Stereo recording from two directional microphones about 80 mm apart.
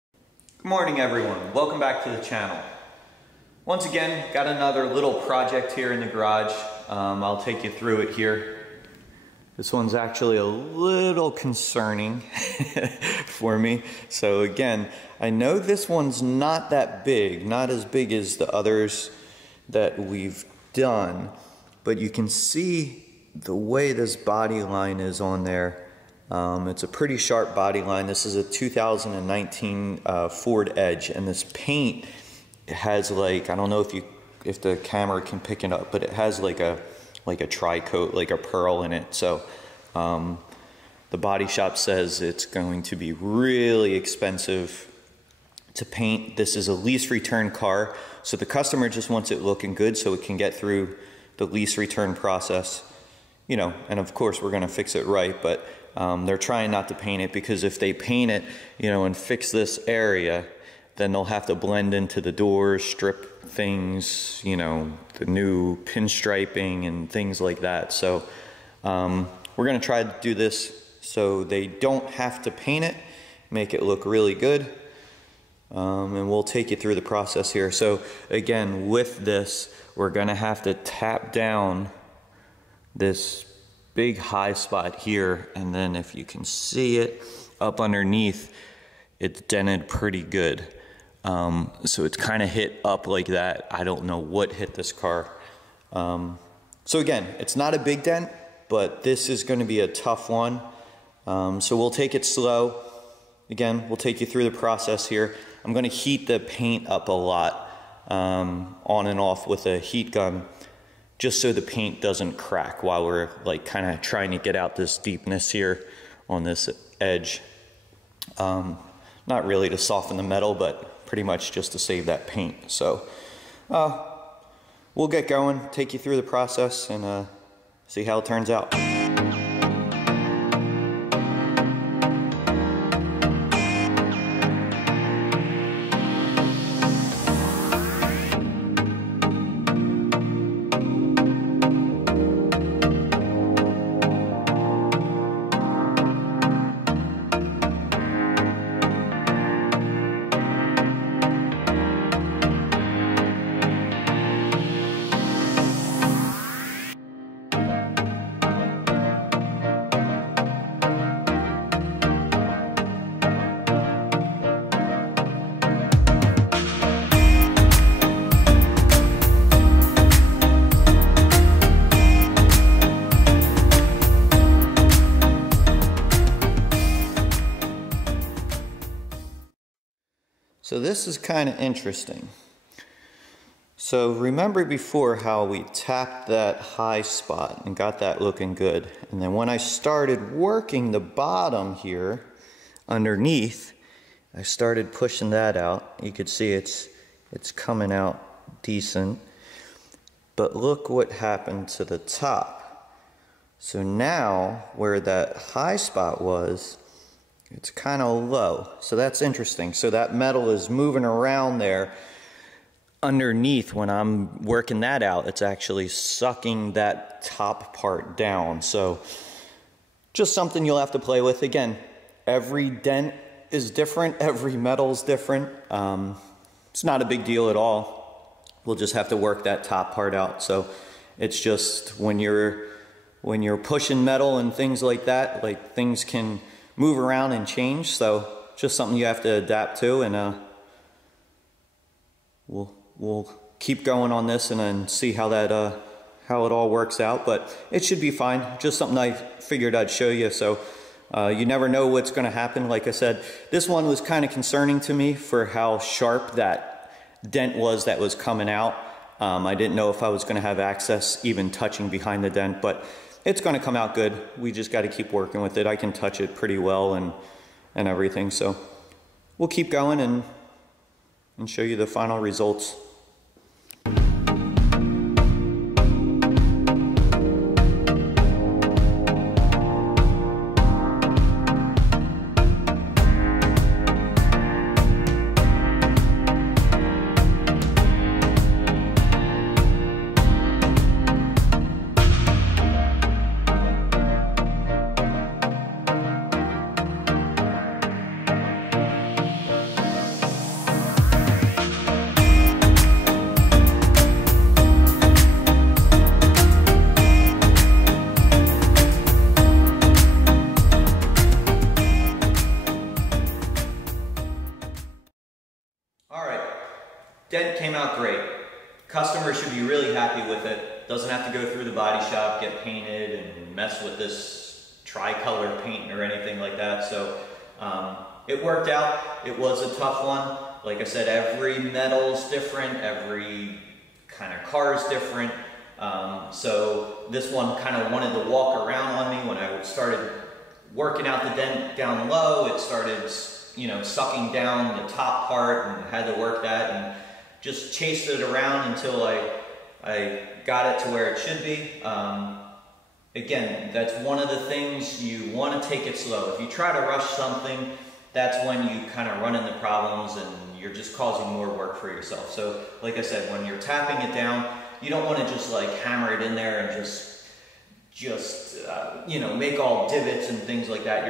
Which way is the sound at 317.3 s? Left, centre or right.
Centre.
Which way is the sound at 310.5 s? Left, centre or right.
Centre.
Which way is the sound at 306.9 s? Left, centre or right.
Centre.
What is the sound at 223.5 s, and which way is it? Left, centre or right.
Speech, centre.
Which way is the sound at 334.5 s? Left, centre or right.
Centre.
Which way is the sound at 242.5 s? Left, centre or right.
Centre.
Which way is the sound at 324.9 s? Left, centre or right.
Centre.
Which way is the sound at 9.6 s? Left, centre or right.
Right.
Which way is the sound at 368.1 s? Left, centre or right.
Centre.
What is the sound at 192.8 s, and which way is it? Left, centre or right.
Speech, centre.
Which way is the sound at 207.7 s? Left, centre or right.
Centre.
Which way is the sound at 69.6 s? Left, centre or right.
Centre.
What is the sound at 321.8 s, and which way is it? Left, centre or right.
Speech, centre.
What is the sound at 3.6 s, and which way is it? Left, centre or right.
Speech, centre.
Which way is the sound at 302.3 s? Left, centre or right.
Centre.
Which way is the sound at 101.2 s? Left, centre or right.
Centre.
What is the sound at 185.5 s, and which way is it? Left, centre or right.
Speech, centre.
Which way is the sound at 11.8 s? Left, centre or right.
Centre.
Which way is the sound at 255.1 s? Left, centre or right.
Centre.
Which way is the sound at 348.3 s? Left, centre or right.
Centre.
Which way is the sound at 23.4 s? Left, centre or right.
Centre.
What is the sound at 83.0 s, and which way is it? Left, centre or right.
A man's voice, centre.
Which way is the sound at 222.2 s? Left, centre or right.
Right.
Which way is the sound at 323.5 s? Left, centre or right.
Centre.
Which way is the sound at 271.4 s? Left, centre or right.
Centre.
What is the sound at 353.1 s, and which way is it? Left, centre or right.
Speech, centre.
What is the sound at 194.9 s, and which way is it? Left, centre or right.
Speech, centre.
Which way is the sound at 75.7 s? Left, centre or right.
Centre.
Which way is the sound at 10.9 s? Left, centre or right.
Right.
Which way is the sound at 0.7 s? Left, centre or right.
Centre.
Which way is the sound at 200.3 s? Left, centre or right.
Centre.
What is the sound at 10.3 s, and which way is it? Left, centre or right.
A man's voice, left.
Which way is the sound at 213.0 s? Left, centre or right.
Centre.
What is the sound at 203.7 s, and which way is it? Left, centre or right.
Speech, centre.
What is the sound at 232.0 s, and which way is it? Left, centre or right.
A man's voice, centre.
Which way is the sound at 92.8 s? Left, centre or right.
Centre.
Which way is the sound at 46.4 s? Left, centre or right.
Centre.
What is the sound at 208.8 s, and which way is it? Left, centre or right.
A man's voice, right.